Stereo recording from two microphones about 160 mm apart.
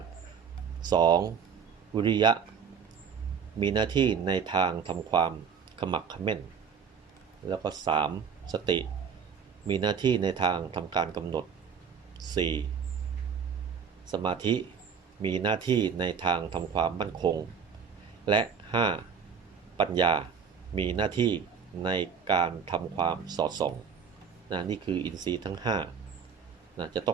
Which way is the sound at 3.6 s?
30° right (ahead or behind).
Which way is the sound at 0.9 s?
25° right (ahead or behind).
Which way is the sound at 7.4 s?
25° right (ahead or behind).